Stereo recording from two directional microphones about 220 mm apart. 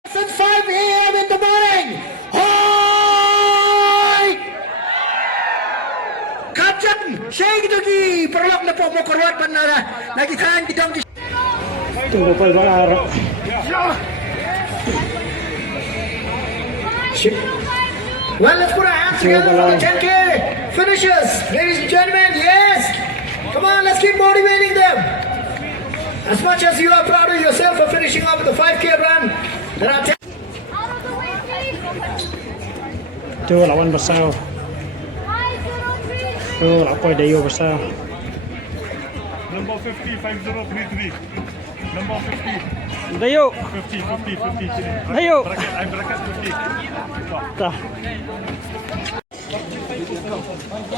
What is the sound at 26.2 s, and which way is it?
A man's voice, 50° left (ahead or behind).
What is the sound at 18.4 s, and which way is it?
A man's voice, 60° left (ahead or behind).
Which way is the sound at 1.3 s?
40° right (ahead or behind).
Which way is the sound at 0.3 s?
35° right (ahead or behind).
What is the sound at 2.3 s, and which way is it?
Train, 25° right (ahead or behind).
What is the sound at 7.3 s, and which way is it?
A man's voice, 40° right (ahead or behind).